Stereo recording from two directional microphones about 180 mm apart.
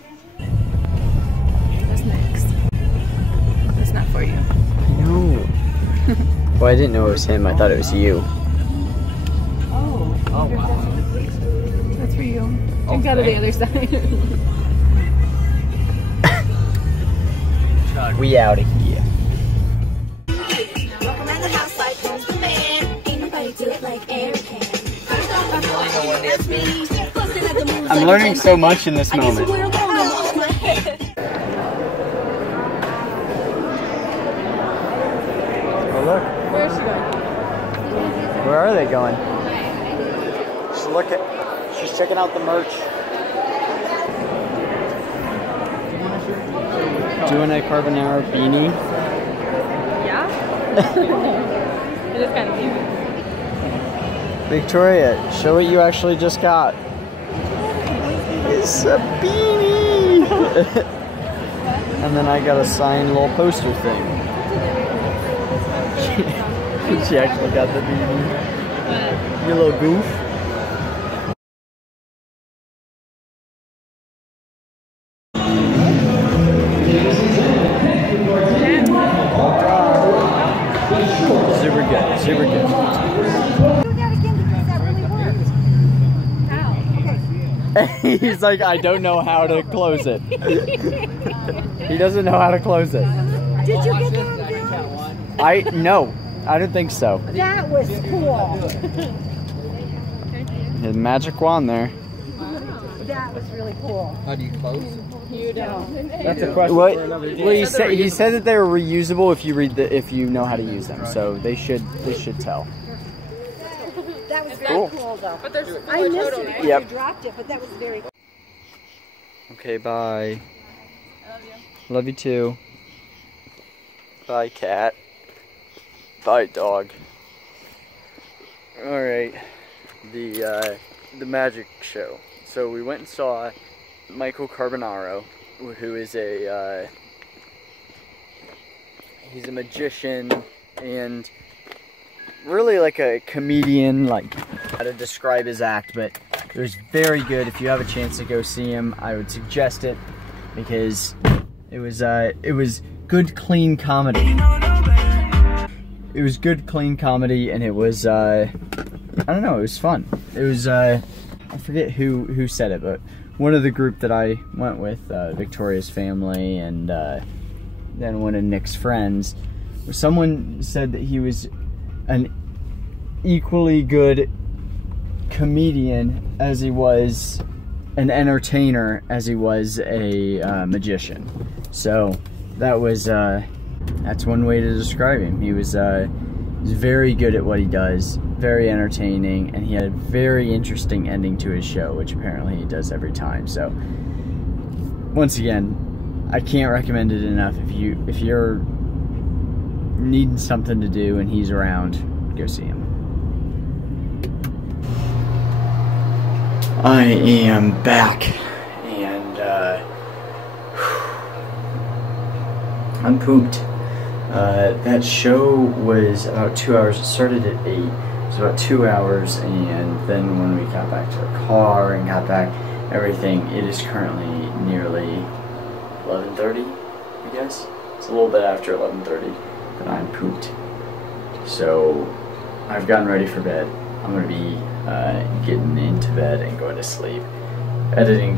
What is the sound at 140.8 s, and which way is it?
Speech, 15° right (ahead or behind).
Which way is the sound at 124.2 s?
5° left (ahead or behind).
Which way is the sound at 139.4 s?
10° right (ahead or behind).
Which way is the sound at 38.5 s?
10° left (ahead or behind).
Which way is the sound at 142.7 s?
5° right (ahead or behind).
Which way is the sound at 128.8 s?
5° left (ahead or behind).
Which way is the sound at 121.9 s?
5° left (ahead or behind).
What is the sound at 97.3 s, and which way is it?
Speech, 45° left (ahead or behind).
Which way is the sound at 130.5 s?
5° right (ahead or behind).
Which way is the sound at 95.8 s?
10° right (ahead or behind).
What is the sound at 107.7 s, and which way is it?
Speech, 10° right (ahead or behind).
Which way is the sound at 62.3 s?
15° left (ahead or behind).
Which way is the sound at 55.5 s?
30° left (ahead or behind).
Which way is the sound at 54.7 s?
15° left (ahead or behind).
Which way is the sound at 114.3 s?
35° right (ahead or behind).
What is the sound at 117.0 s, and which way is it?
Speech, 35° right (ahead or behind).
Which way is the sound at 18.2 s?
10° right (ahead or behind).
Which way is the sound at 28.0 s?
5° left (ahead or behind).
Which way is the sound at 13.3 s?
15° left (ahead or behind).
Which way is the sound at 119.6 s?
Centre (ahead or behind).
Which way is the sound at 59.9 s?
25° left (ahead or behind).